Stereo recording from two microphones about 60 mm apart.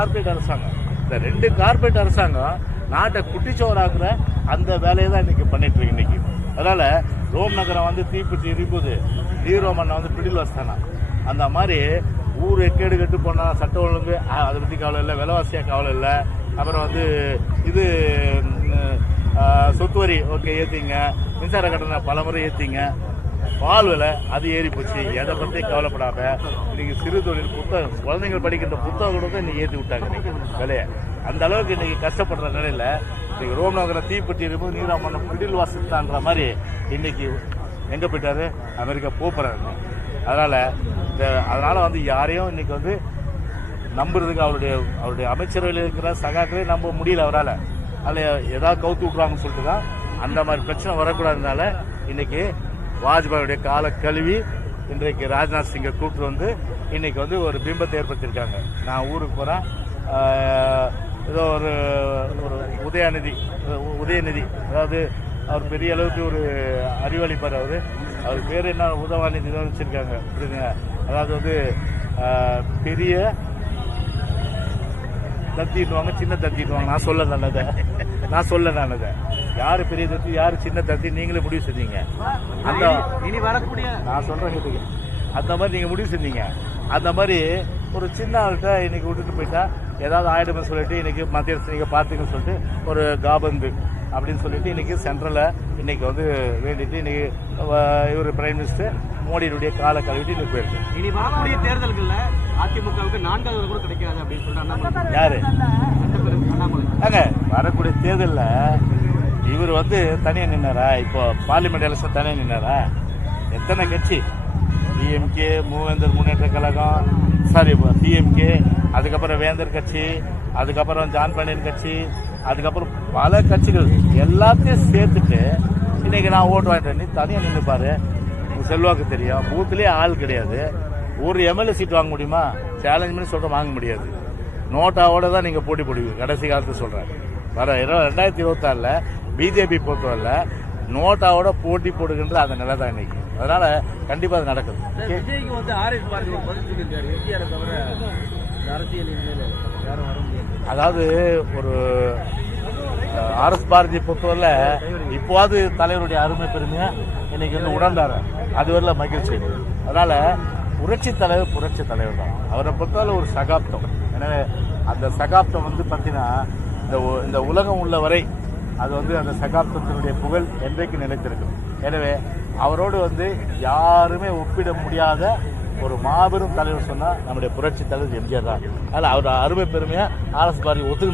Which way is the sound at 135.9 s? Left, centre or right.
Left.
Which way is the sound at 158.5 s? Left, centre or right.
Left.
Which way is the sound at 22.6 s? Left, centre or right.
Left.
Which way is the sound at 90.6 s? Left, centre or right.
Left.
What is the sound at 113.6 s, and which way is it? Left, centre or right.
Speech, left.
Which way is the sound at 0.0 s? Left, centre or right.
Left.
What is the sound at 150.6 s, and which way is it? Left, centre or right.
A man's voice, left.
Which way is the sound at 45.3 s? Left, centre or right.
Left.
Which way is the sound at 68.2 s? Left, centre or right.
Left.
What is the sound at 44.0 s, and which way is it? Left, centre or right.
A man's voice, left.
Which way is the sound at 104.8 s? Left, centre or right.
Left.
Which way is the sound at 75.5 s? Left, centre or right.
Left.